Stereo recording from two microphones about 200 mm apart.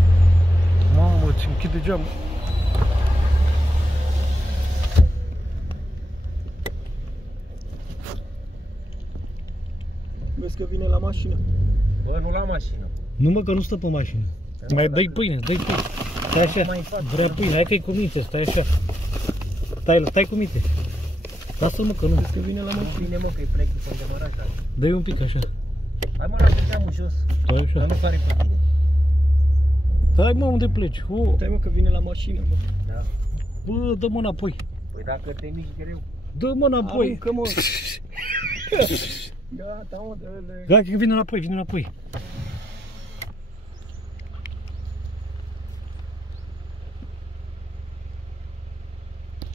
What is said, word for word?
Tamam mı? Şimdi gideceğim. Vezi că vine la mașină. Bă, nu la mașină. Nu mă, că nu stă pe mașină. Mai dă-i pâine, dă-i pâine. Stai așa, vrea pâine, hai că-i cu minte, stai așa. Stai, stai cu minte. Lasă-l mă, că nu. Vezi că vine la mașină. Vine mă, că-i plec după demaraj. Dă-i un pic așa. Hai mă, lasă geamul jos. Stai așa. Dar nu pare pe tine. Stai mă, unde pleci? Oh. Stai mă, că vine la mașină, bă. Da. Bă, dă mă înapoi. Păi dacă te miști greu. Dă mă înapoi. Aruncă mă. Gata, mă, dă-le. Gata, că vine înapoi, vine înapoi.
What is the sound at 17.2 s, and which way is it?
Speech, 30° left (ahead or behind).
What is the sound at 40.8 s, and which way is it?
Speech, 55° left (ahead or behind).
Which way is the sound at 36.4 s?
55° left (ahead or behind).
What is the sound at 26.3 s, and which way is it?
Speech, 55° right (ahead or behind).